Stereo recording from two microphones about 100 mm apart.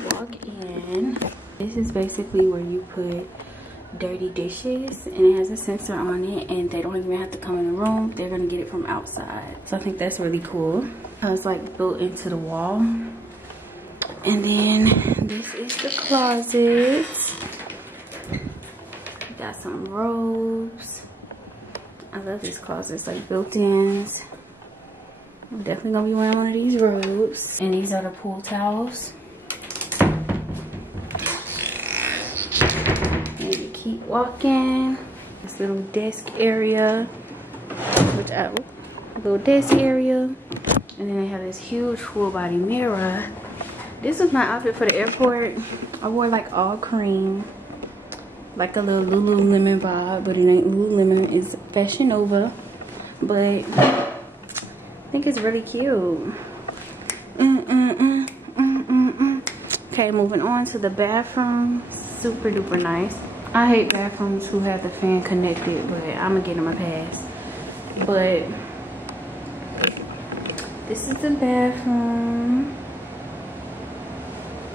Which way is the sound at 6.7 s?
25° right (ahead or behind).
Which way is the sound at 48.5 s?
40° right (ahead or behind).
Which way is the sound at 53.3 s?
30° right (ahead or behind).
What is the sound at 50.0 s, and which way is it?
Speech, 50° right (ahead or behind).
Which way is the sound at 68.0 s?
25° right (ahead or behind).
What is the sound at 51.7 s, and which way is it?
Speech, 45° right (ahead or behind).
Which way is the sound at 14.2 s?
20° right (ahead or behind).